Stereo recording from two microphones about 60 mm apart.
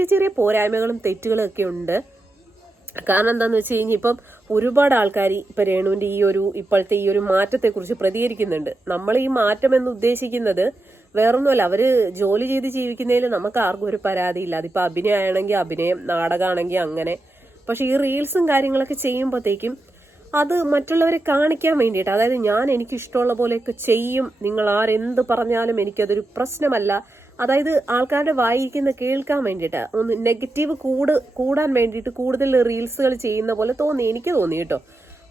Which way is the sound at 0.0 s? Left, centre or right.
Right.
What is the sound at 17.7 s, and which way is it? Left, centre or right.
Speech, right.